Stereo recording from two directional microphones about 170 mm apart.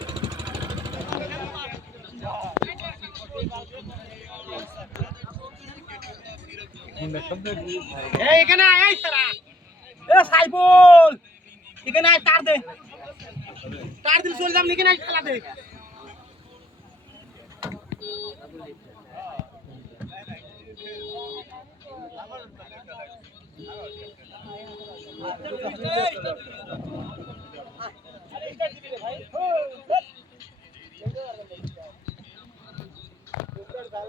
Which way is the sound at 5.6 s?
60° right (ahead or behind).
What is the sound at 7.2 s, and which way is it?
A man's voice, 75° right (ahead or behind).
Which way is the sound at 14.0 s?
45° right (ahead or behind).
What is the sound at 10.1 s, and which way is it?
Speech, 10° left (ahead or behind).